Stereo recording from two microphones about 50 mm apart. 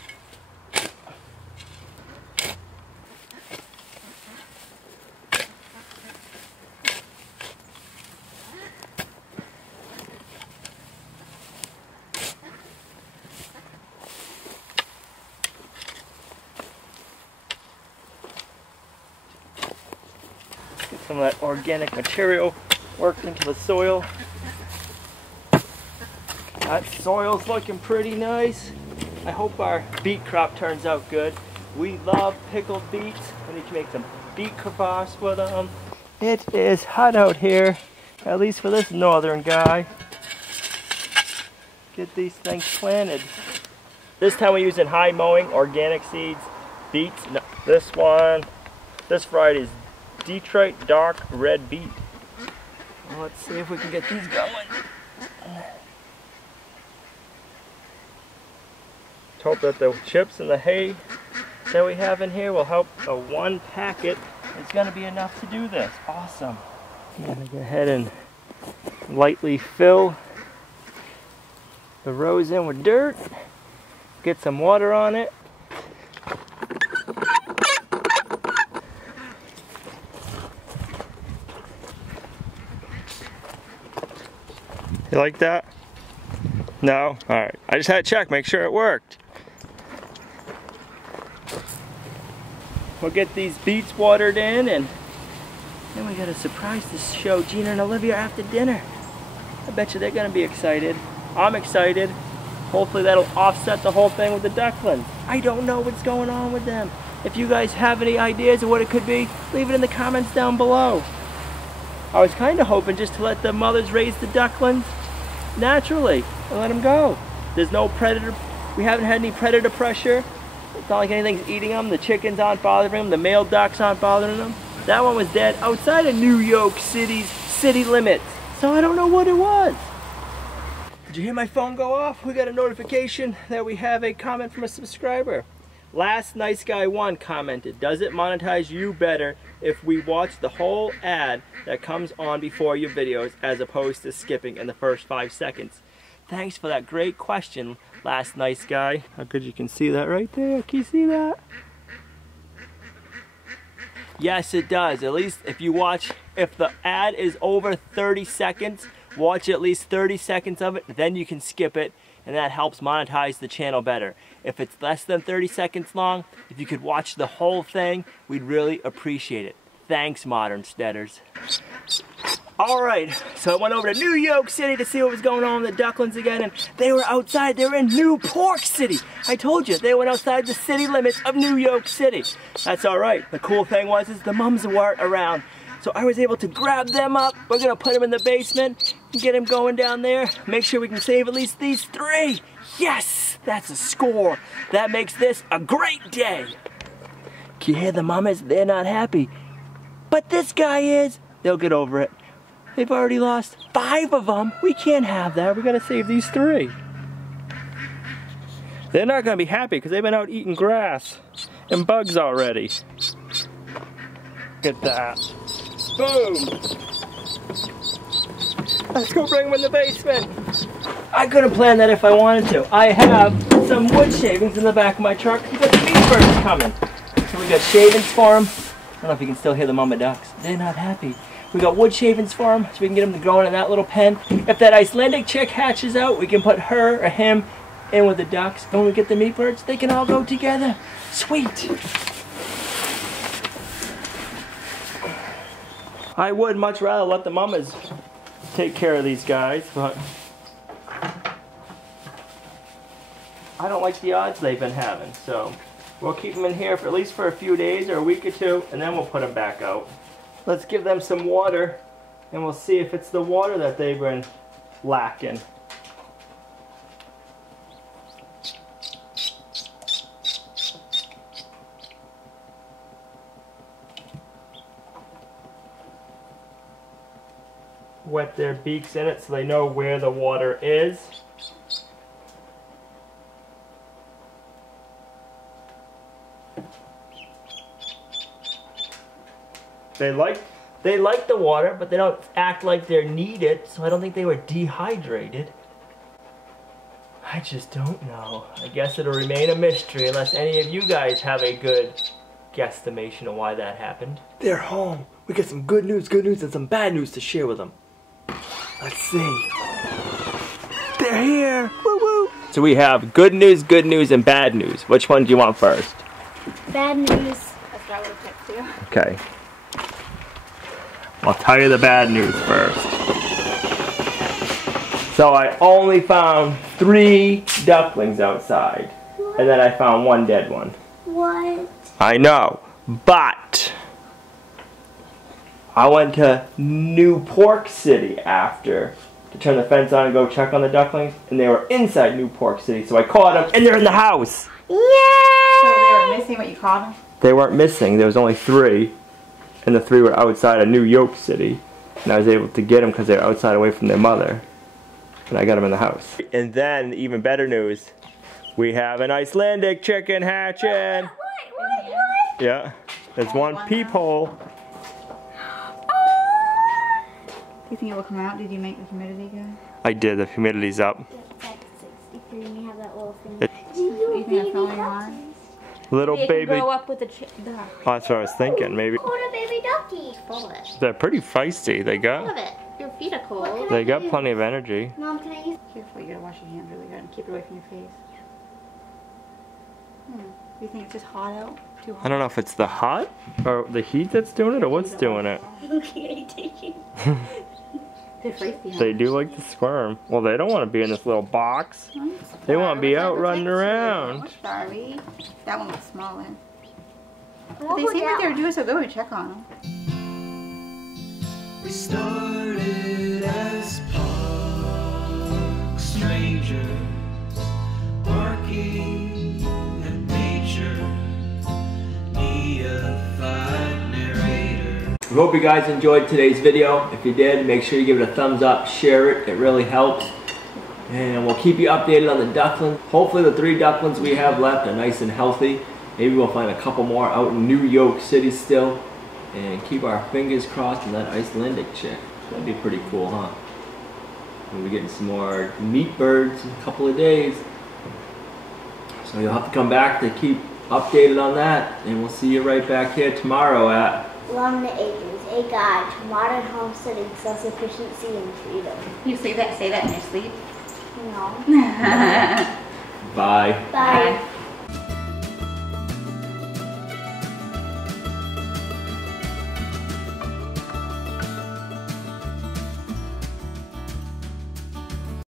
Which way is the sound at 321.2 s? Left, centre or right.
Right.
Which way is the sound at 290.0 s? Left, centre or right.
Right.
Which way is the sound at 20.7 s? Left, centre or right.
Centre.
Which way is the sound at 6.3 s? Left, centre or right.
Left.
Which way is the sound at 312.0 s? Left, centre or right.
Right.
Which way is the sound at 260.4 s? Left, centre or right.
Right.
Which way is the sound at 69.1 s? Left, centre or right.
Centre.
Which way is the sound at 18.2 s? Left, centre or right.
Left.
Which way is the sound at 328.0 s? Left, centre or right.
Right.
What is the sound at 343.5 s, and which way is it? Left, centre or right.
Speech, right.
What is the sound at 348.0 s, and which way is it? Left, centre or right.
Speech, right.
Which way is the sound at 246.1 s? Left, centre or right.
Right.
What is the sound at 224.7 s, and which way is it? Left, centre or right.
Speech, centre.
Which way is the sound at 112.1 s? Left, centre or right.
Centre.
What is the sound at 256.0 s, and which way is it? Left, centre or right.
A man's voice, right.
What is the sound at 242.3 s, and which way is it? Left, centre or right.
Vehicle, centre.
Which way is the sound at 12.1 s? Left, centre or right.
Centre.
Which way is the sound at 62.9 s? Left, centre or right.
Left.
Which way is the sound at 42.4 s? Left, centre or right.
Right.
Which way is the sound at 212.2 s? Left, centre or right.
Right.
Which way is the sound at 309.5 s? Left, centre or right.
Left.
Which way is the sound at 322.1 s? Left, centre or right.
Right.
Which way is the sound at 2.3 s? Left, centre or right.
Right.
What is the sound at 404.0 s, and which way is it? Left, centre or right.
Speech, centre.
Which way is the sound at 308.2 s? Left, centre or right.
Left.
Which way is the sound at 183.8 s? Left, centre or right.
Centre.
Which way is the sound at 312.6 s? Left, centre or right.
Centre.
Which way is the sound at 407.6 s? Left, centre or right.
Right.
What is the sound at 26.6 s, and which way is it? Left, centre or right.
Speech, left.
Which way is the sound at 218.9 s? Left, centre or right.
Right.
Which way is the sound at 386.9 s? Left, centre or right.
Right.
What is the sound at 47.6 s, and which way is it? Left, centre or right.
Speech, centre.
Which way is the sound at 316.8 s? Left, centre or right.
Right.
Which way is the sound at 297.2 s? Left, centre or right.
Right.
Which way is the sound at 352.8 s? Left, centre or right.
Right.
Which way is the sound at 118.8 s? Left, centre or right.
Right.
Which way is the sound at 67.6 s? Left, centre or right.
Centre.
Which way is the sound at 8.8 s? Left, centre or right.
Left.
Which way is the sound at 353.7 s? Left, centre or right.
Right.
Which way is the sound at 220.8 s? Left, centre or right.
Centre.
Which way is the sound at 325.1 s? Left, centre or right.
Right.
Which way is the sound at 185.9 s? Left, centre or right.
Centre.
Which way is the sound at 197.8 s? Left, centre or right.
Centre.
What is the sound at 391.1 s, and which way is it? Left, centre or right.
Speech, right.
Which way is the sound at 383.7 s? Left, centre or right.
Right.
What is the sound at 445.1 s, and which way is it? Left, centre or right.
A man's voice, centre.